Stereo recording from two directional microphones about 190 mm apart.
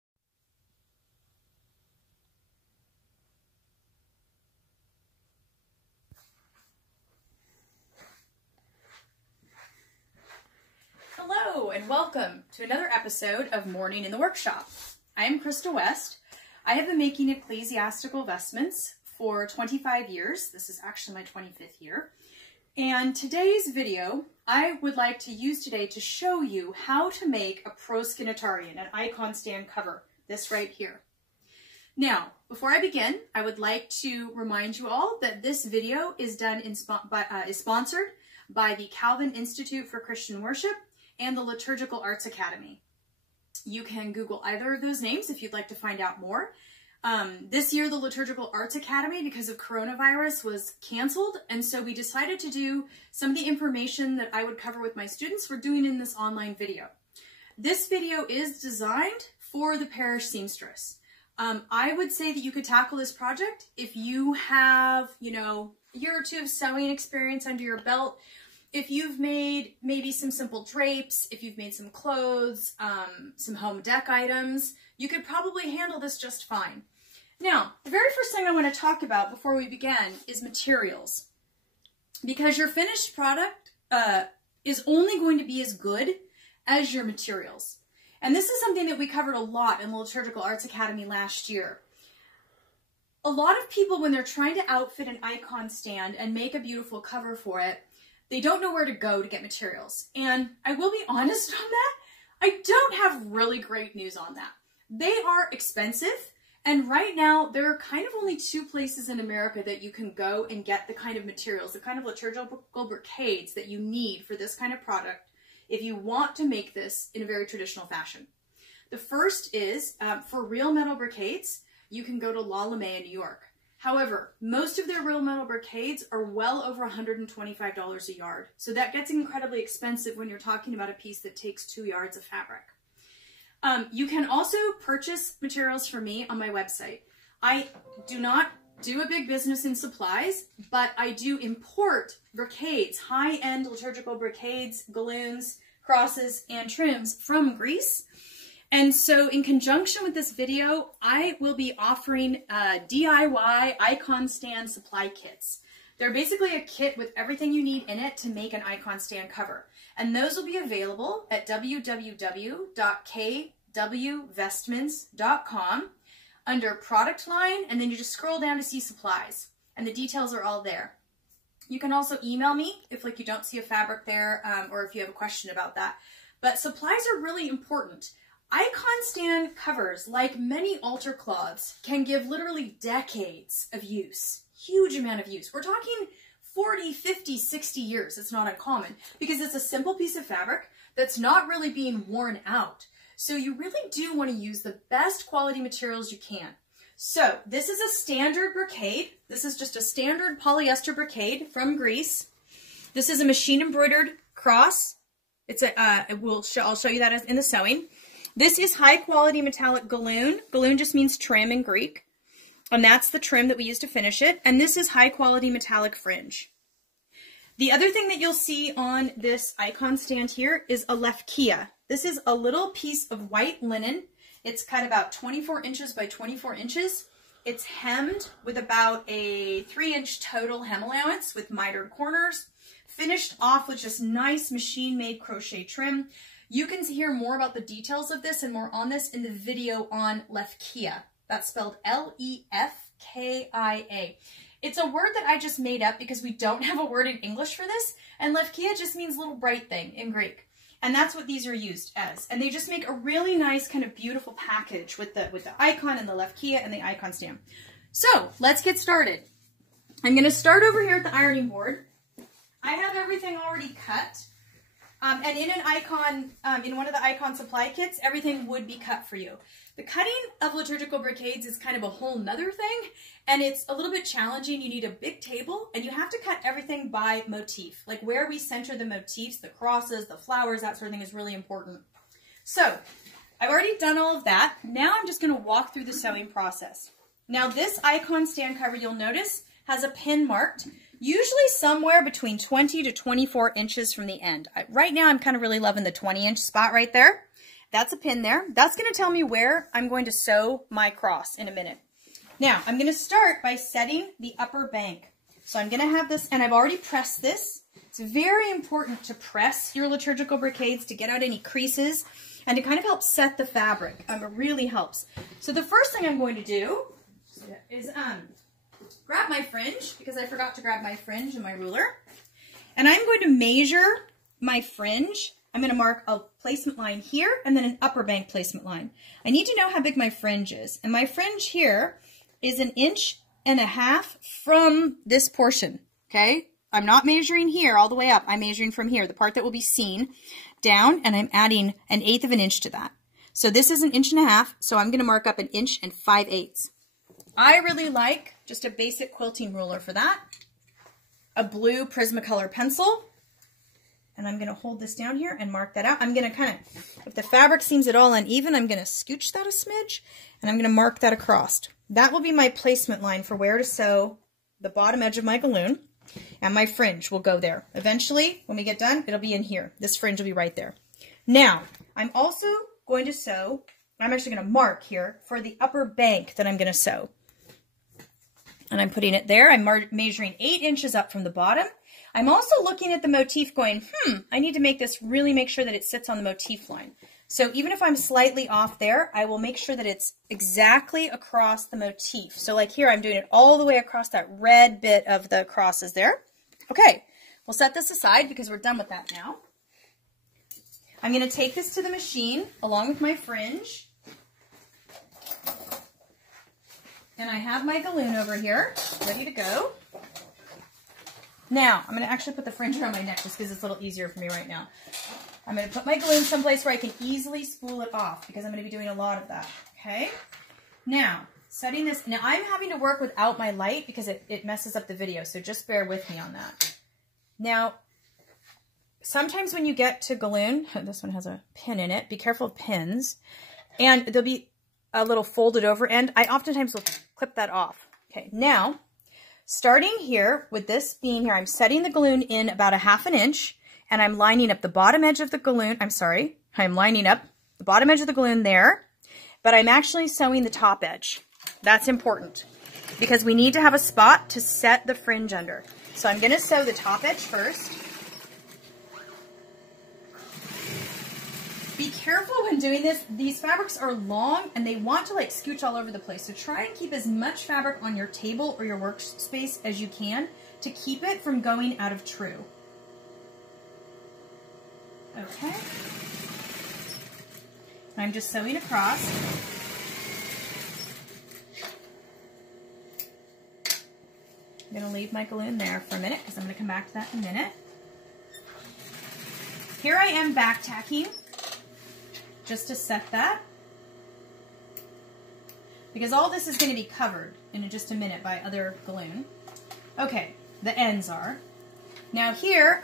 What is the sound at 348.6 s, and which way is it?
Speech, 45° left (ahead or behind).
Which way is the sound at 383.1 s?
45° left (ahead or behind).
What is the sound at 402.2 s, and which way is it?
Speech, 40° left (ahead or behind).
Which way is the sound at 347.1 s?
65° left (ahead or behind).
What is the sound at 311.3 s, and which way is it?
A woman's voice, 45° left (ahead or behind).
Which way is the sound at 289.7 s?
30° left (ahead or behind).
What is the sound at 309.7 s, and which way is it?
A woman's voice, 40° left (ahead or behind).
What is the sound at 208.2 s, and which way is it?
Speech, 35° left (ahead or behind).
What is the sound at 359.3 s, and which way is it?
Speech, 60° left (ahead or behind).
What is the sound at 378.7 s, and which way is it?
Speech, 40° left (ahead or behind).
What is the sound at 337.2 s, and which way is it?
A woman's voice, 45° left (ahead or behind).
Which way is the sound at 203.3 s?
35° left (ahead or behind).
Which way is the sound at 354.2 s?
50° left (ahead or behind).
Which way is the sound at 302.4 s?
35° left (ahead or behind).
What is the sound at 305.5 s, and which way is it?
Speech, 25° left (ahead or behind).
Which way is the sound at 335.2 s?
55° left (ahead or behind).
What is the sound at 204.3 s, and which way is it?
Speech, 50° left (ahead or behind).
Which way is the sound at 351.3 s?
50° left (ahead or behind).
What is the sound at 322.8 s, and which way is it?
Speech, 30° left (ahead or behind).